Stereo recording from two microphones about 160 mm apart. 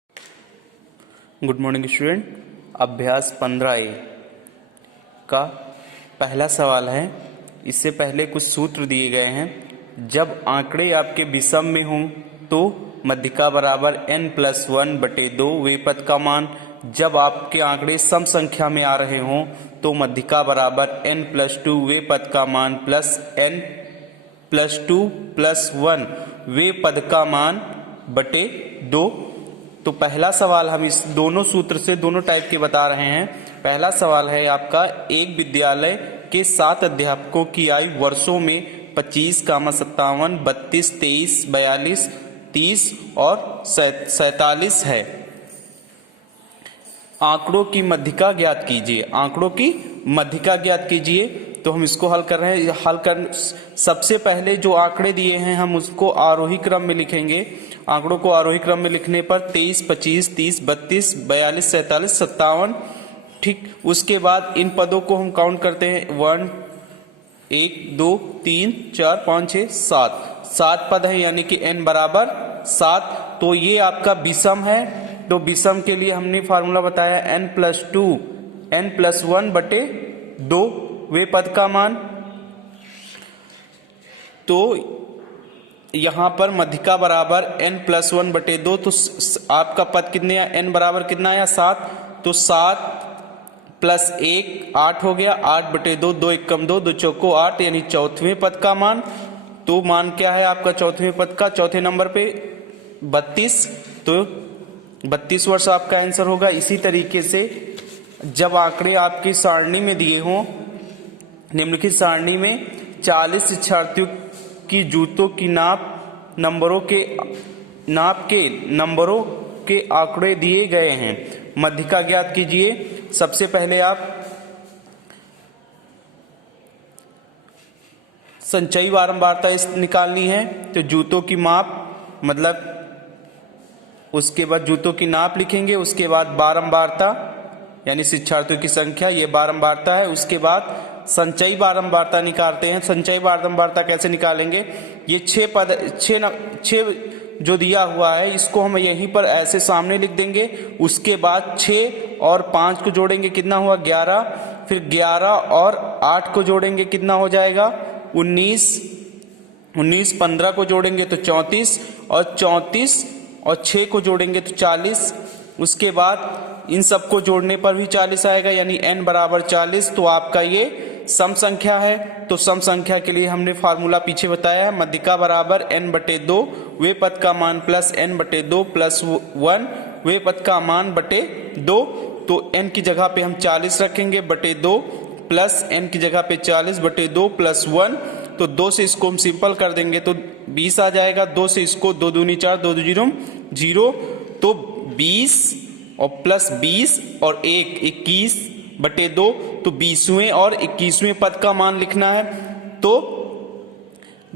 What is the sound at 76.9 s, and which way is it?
A man's voice, 25° right (ahead or behind).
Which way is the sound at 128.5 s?
25° right (ahead or behind).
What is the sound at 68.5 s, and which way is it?
A man's voice, 30° right (ahead or behind).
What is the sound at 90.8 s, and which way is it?
A man's voice, 25° right (ahead or behind).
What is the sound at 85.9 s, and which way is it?
A man's voice, 25° right (ahead or behind).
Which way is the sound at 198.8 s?
35° right (ahead or behind).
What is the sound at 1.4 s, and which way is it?
A man's voice, 20° right (ahead or behind).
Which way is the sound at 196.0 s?
25° right (ahead or behind).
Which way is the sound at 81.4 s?
20° right (ahead or behind).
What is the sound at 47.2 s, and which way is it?
A man's voice, 25° right (ahead or behind).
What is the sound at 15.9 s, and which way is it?
A man's voice, 25° right (ahead or behind).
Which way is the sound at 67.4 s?
25° right (ahead or behind).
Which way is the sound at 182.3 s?
30° right (ahead or behind).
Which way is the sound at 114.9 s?
20° right (ahead or behind).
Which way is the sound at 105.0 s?
25° right (ahead or behind).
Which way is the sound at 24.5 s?
30° right (ahead or behind).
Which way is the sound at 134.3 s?
25° right (ahead or behind).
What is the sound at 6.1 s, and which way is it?
A man's voice, 25° right (ahead or behind).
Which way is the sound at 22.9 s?
30° right (ahead or behind).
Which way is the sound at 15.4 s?
10° right (ahead or behind).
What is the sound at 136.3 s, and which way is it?
A man's voice, 25° right (ahead or behind).